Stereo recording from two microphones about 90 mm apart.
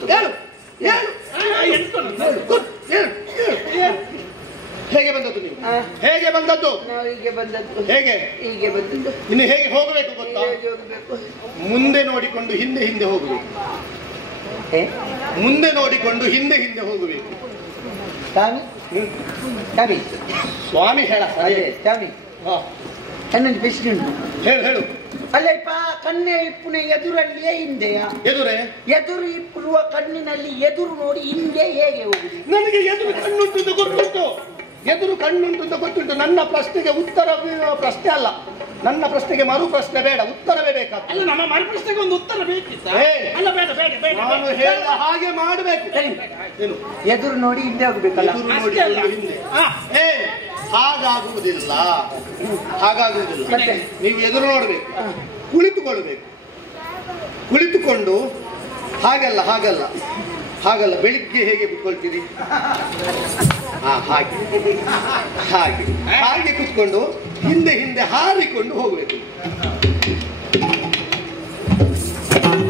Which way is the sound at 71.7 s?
35° right (ahead or behind).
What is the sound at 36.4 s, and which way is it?
A woman's voice, 35° right (ahead or behind).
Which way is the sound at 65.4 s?
35° right (ahead or behind).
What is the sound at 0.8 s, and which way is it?
Chuckle, 35° right (ahead or behind).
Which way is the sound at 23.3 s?
35° right (ahead or behind).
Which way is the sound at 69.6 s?
35° right (ahead or behind).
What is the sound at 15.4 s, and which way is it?
A man's voice, 35° right (ahead or behind).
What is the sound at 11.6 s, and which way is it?
A man's voice, 35° right (ahead or behind).